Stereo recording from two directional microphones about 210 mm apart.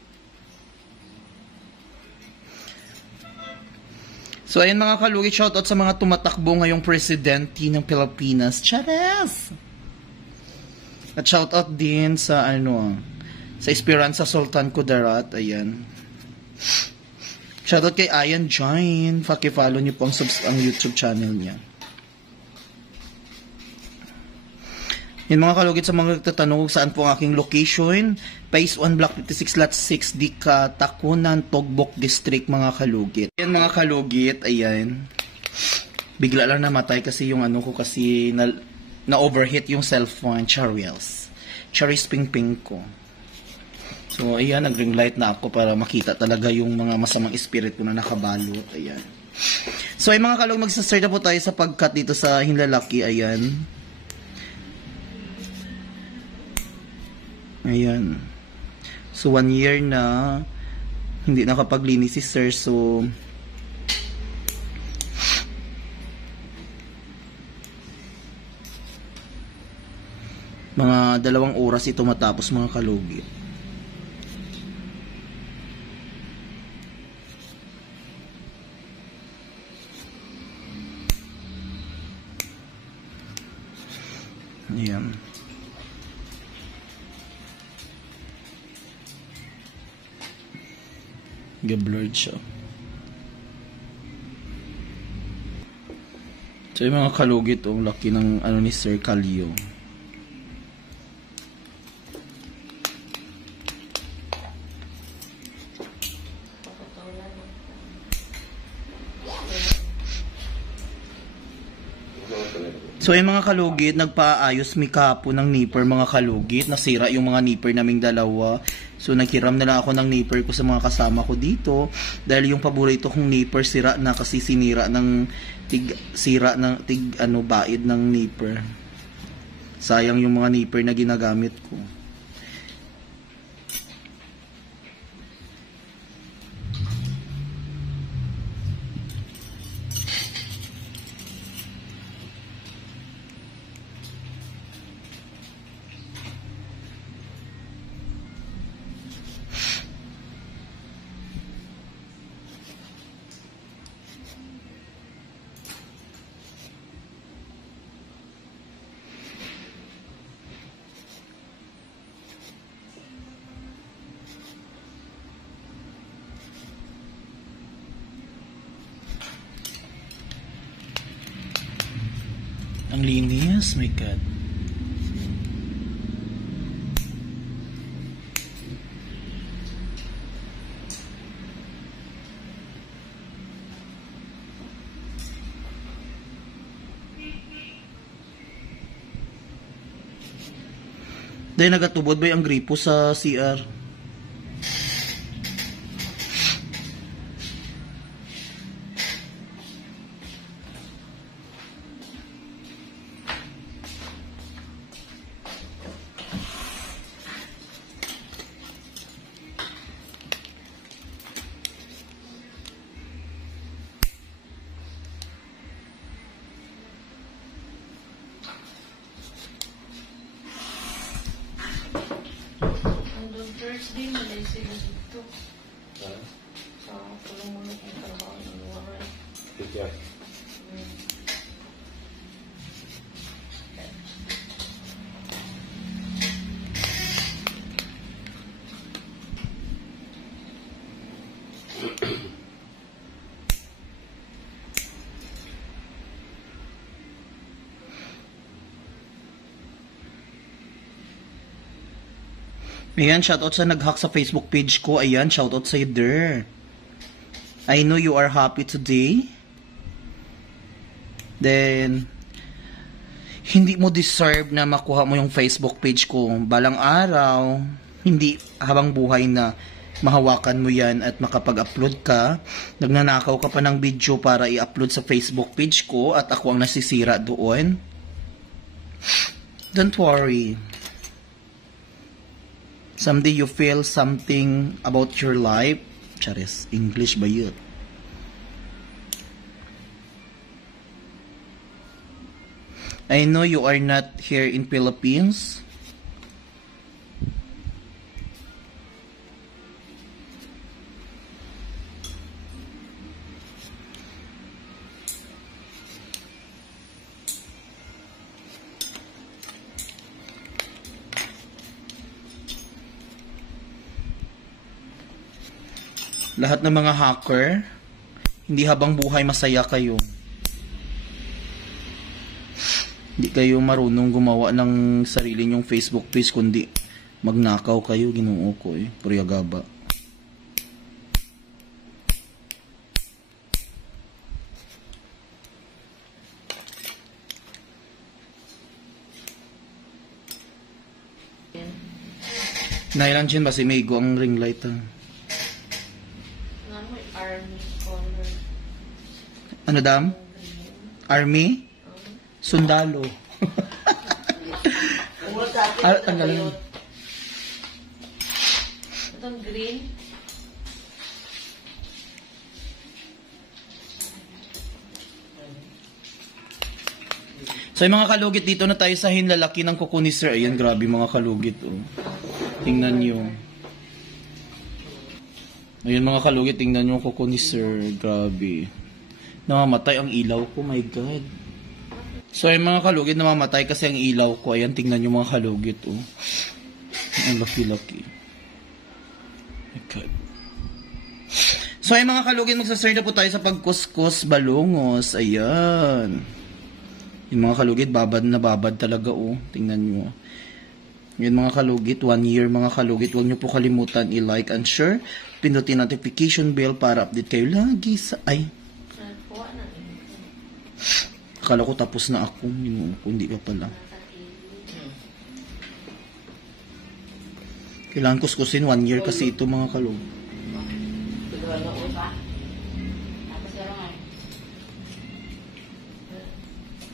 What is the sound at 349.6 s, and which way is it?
Speech, 55° right (ahead or behind).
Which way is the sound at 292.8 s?
50° right (ahead or behind).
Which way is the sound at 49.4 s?
45° right (ahead or behind).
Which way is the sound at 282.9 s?
50° right (ahead or behind).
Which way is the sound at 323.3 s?
50° right (ahead or behind).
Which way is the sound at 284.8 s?
50° right (ahead or behind).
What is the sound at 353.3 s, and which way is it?
Laughter, 40° right (ahead or behind).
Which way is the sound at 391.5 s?
45° right (ahead or behind).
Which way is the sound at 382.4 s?
35° right (ahead or behind).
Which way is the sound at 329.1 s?
50° right (ahead or behind).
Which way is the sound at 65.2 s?
50° right (ahead or behind).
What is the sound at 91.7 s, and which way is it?
Speech, 35° right (ahead or behind).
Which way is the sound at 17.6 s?
50° right (ahead or behind).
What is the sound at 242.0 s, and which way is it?
Throat clearing, 15° left (ahead or behind).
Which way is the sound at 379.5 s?
35° right (ahead or behind).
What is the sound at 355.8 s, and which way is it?
A man's voice, 40° right (ahead or behind).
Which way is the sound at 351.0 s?
50° right (ahead or behind).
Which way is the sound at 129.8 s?
55° right (ahead or behind).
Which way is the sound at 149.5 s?
50° right (ahead or behind).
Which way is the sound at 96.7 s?
40° right (ahead or behind).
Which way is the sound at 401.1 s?
45° right (ahead or behind).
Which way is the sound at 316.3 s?
50° right (ahead or behind).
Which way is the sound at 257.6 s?
55° right (ahead or behind).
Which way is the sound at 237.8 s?
25° right (ahead or behind).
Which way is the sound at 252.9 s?
50° right (ahead or behind).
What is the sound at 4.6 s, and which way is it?
A man's voice, 50° right (ahead or behind).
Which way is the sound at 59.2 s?
55° right (ahead or behind).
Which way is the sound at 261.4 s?
50° right (ahead or behind).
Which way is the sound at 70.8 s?
55° right (ahead or behind).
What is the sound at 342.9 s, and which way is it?
A man's voice, 45° right (ahead or behind).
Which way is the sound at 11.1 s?
45° right (ahead or behind).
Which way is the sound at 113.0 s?
55° right (ahead or behind).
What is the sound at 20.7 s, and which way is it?
A man's voice, 50° right (ahead or behind).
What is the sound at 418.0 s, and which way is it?
Speech, 50° right (ahead or behind).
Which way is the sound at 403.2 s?
50° right (ahead or behind).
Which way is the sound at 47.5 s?
50° right (ahead or behind).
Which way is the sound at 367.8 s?
45° right (ahead or behind).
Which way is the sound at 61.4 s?
50° right (ahead or behind).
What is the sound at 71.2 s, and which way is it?
Speech, 55° right (ahead or behind).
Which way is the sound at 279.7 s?
50° right (ahead or behind).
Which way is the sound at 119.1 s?
55° right (ahead or behind).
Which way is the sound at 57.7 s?
50° right (ahead or behind).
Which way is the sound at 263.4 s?
50° right (ahead or behind).